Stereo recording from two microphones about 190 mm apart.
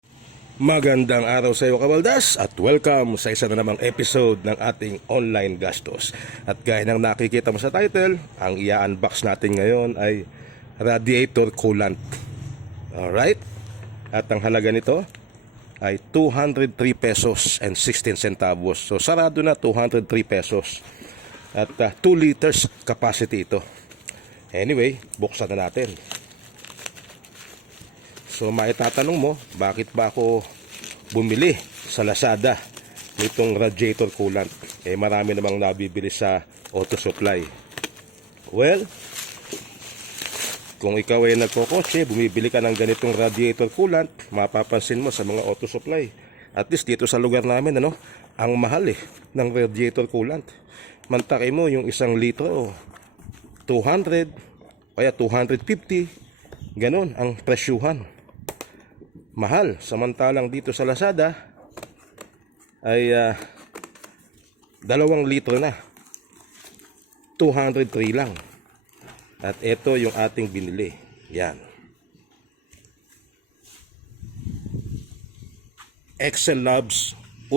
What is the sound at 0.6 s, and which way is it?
A man's voice, 55° right (ahead or behind).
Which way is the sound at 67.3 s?
60° right (ahead or behind).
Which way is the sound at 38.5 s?
55° right (ahead or behind).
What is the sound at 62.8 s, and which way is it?
A man's voice, 60° right (ahead or behind).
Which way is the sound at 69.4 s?
60° right (ahead or behind).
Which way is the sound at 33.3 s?
50° right (ahead or behind).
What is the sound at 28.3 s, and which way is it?
Speech, 60° right (ahead or behind).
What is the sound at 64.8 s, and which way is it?
A man's voice, 60° right (ahead or behind).